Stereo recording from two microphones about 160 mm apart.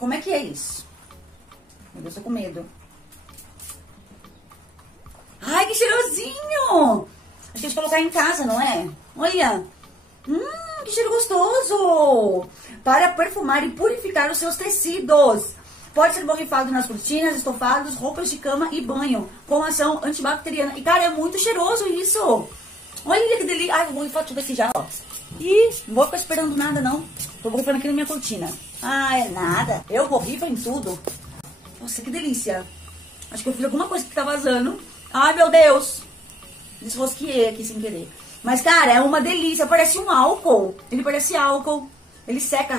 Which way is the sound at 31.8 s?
Centre (ahead or behind).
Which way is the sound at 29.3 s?
20° left (ahead or behind).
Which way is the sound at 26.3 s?
25° left (ahead or behind).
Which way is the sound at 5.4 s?
Centre (ahead or behind).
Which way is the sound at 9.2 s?
5° left (ahead or behind).